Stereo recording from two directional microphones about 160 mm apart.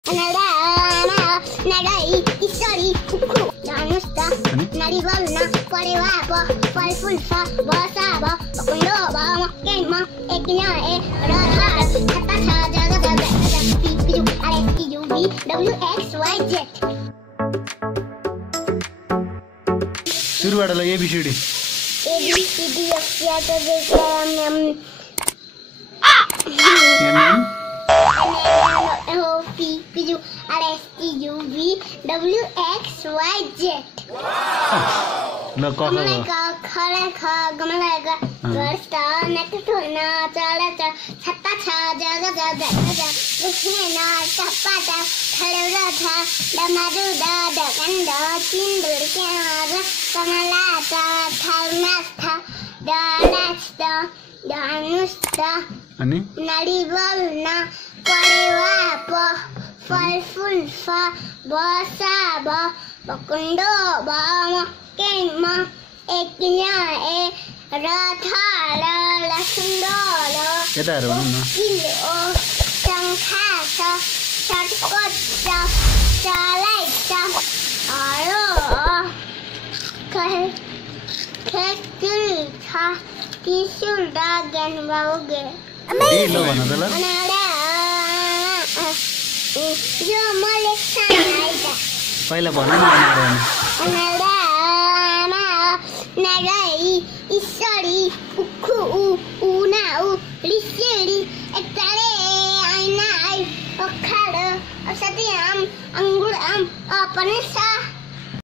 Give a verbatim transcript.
सुरुबाट ल ABCD ABCD ल खला ख गमला ग गर्स्ट नेट ठोना चला च छत्ता छ जग जग जग उठेना टपाटा खड़ेरा था डमारू दा डकंड चिंदुर के आग कमला चा थाना था डालास्ता दानुस्ता अनि नडी बोलना परेवा प फल फूल फ बसा ब बकुंडो ब केम एकना ए रथाल लखंडोल केटाहरु भन्नु न किलो संखा छ छटपट छ चलाइ छ आरो कहे खेतुल छ किशोर दागन बाउगे ढिलो भन त ल यो मैले साइदा पहिला भन्नु न अनाडा नागाई इसरी उखु उनाउ लिसेरी एकताले आइना आई अखाड असतियाम अंगुर आम अपने सा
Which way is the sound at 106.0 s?
15° left (ahead or behind).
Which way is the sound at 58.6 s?
15° right (ahead or behind).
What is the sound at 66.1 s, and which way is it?
Child singing, 10° right (ahead or behind).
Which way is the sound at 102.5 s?
15° right (ahead or behind).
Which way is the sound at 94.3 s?
Centre (ahead or behind).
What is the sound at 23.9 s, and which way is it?
A child's voice, centre (ahead or behind).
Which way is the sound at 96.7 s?
55° right (ahead or behind).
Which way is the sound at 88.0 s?
10° right (ahead or behind).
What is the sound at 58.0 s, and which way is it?
Child singing, centre (ahead or behind).